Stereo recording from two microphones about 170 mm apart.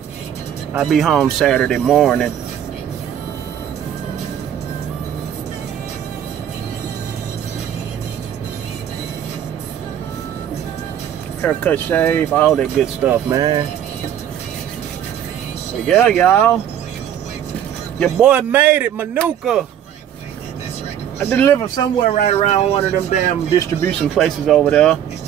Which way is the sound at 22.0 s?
45° left (ahead or behind).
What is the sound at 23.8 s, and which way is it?
Speech, 5° left (ahead or behind).